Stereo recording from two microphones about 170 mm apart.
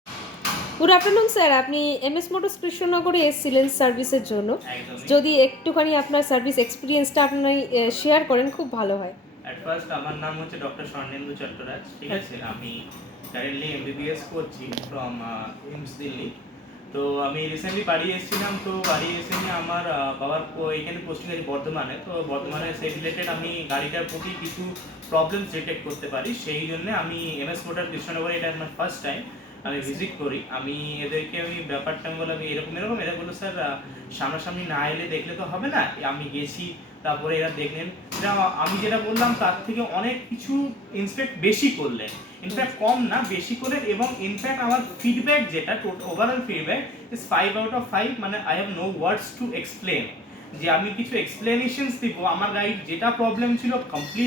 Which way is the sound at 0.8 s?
30° left (ahead or behind).